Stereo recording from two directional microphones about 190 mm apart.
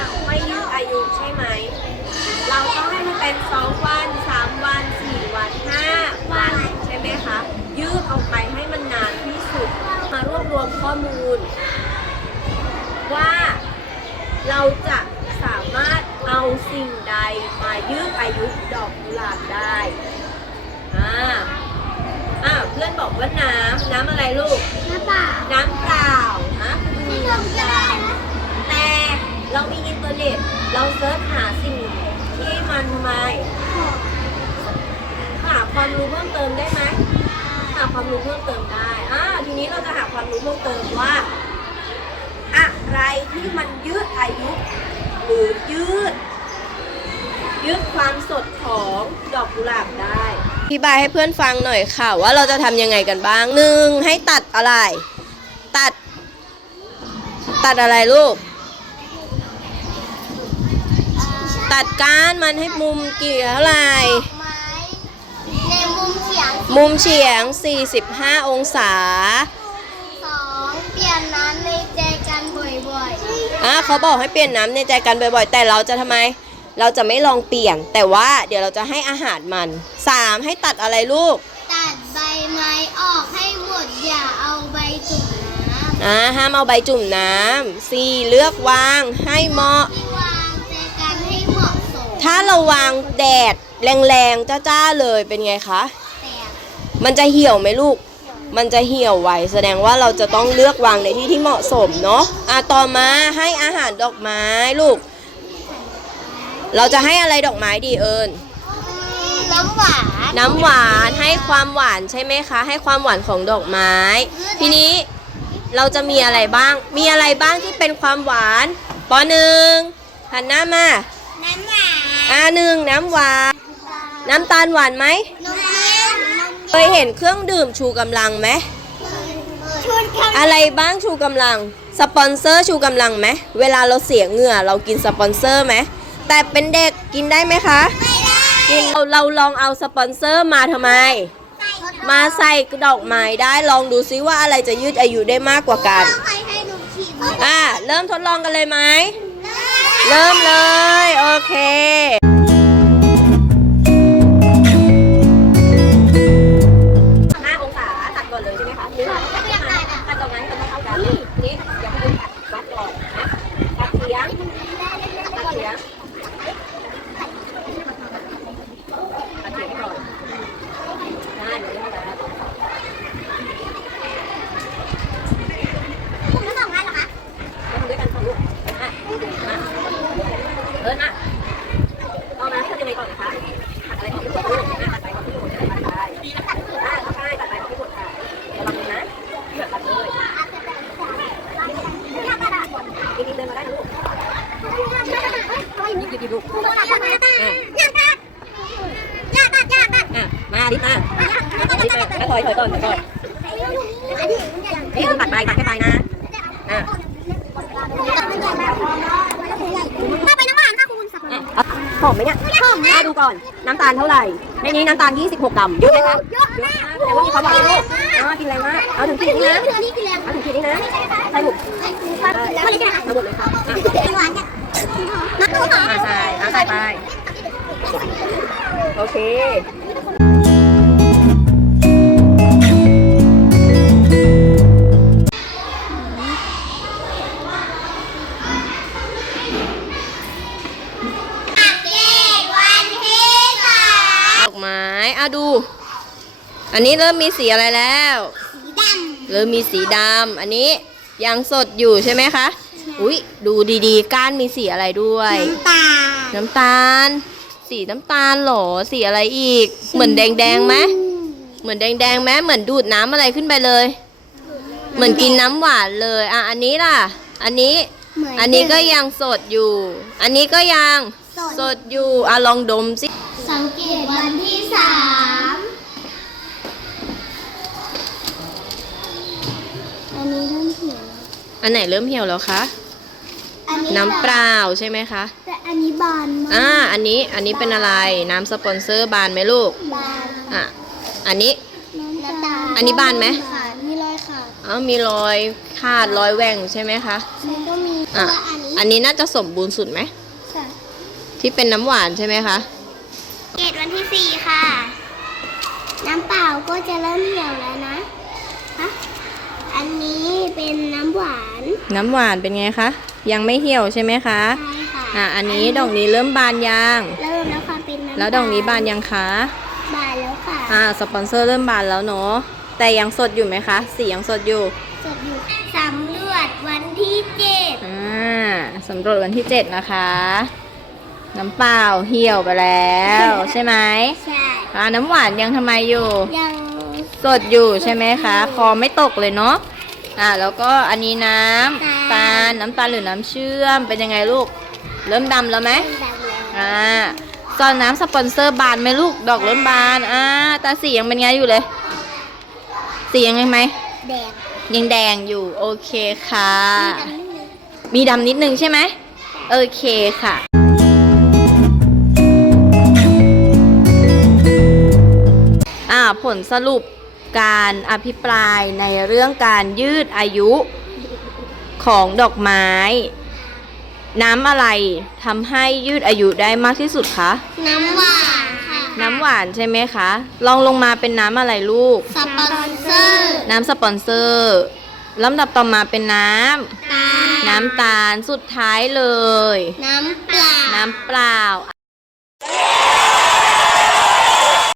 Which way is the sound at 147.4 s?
Centre (ahead or behind).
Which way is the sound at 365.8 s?
5° left (ahead or behind).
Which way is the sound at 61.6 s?
10° left (ahead or behind).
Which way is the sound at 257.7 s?
Centre (ahead or behind).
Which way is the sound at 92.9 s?
5° left (ahead or behind).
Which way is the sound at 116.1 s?
Centre (ahead or behind).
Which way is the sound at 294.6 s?
Centre (ahead or behind).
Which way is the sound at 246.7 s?
Centre (ahead or behind).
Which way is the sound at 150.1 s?
Centre (ahead or behind).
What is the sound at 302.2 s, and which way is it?
Speech, centre (ahead or behind).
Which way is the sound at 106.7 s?
Centre (ahead or behind).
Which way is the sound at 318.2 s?
5° left (ahead or behind).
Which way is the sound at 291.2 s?
5° left (ahead or behind).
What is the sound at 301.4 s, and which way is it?
A child's voice, centre (ahead or behind).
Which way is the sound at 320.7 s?
10° left (ahead or behind).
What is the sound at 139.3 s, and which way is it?
A woman's voice, 10° left (ahead or behind).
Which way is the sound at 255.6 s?
Centre (ahead or behind).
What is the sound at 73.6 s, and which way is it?
A woman's voice, 5° left (ahead or behind).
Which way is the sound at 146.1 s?
15° left (ahead or behind).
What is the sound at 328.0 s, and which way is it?
A woman's voice, 10° left (ahead or behind).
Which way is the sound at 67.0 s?
Centre (ahead or behind).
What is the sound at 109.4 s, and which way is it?
Speech, 15° left (ahead or behind).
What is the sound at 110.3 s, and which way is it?
Speech, centre (ahead or behind).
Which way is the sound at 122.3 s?
5° left (ahead or behind).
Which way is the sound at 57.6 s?
5° left (ahead or behind).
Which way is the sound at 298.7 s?
5° left (ahead or behind).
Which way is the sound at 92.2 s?
5° left (ahead or behind).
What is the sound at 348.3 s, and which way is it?
A woman's voice, centre (ahead or behind).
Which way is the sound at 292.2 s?
15° right (ahead or behind).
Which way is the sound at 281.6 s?
5° left (ahead or behind).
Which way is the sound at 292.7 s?
Centre (ahead or behind).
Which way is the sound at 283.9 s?
Centre (ahead or behind).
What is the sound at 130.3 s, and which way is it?
A woman's voice, centre (ahead or behind).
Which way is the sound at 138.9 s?
5° left (ahead or behind).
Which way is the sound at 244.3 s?
Centre (ahead or behind).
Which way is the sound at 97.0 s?
Centre (ahead or behind).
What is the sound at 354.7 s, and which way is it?
A woman's voice, centre (ahead or behind).